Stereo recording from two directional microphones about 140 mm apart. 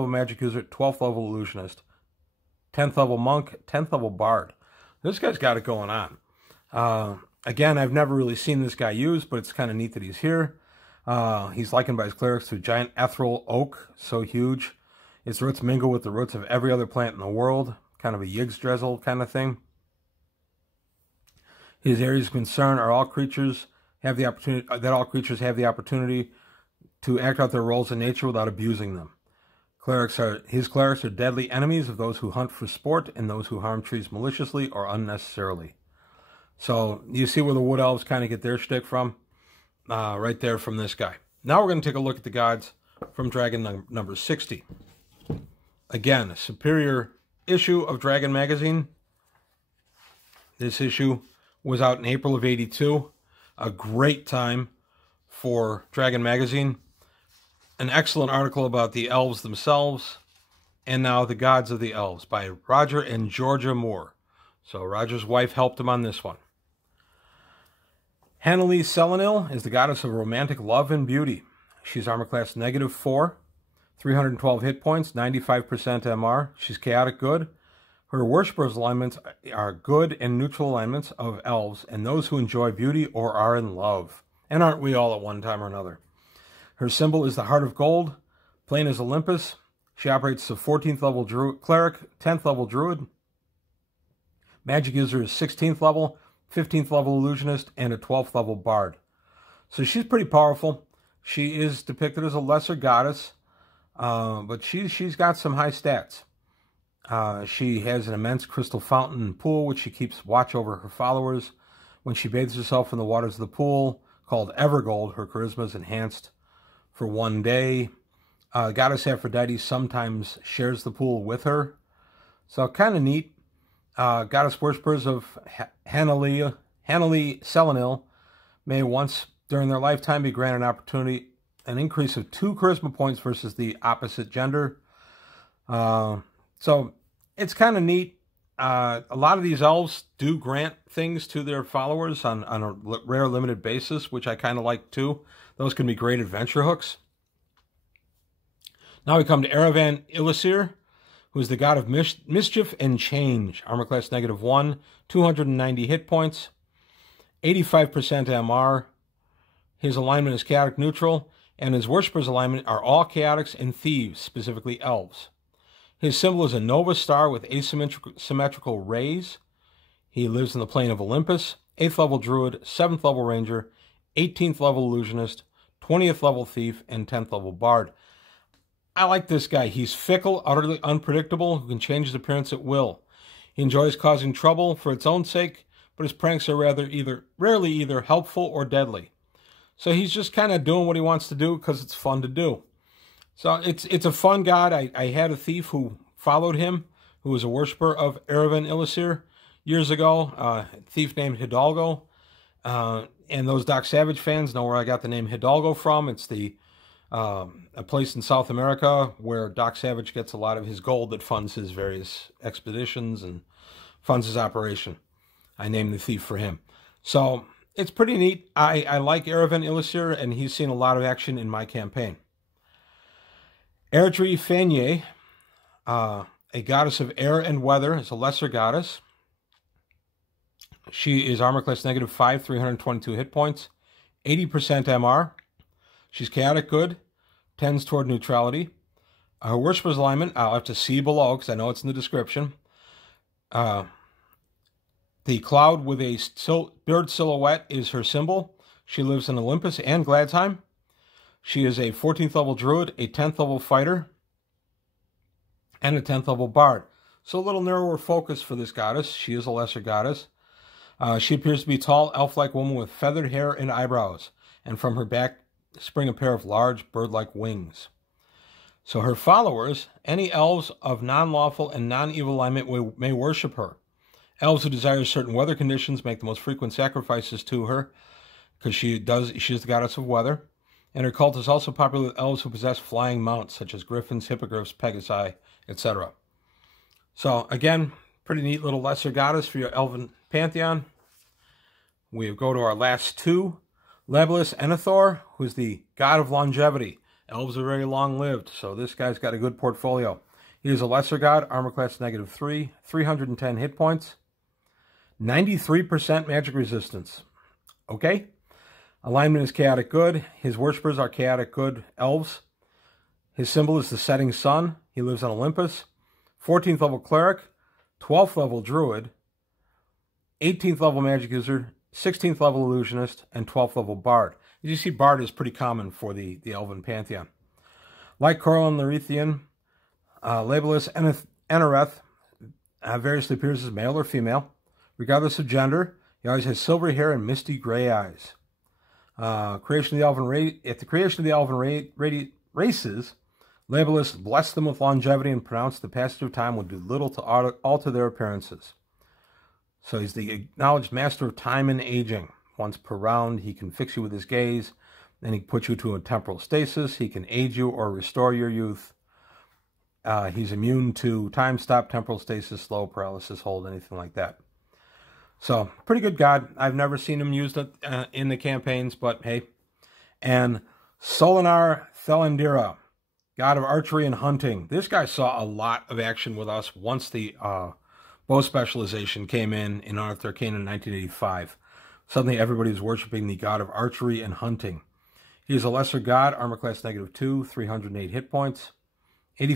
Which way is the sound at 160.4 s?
40° left (ahead or behind).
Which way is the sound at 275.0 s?
50° left (ahead or behind).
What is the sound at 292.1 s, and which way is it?
Speech, 10° right (ahead or behind).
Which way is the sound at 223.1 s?
30° left (ahead or behind).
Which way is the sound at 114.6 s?
25° right (ahead or behind).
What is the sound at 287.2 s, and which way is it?
Speech, 20° left (ahead or behind).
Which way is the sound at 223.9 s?
30° left (ahead or behind).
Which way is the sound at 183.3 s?
35° left (ahead or behind).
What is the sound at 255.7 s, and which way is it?
Speech, 30° left (ahead or behind).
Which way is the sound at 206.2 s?
35° left (ahead or behind).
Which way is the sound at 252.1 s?
35° left (ahead or behind).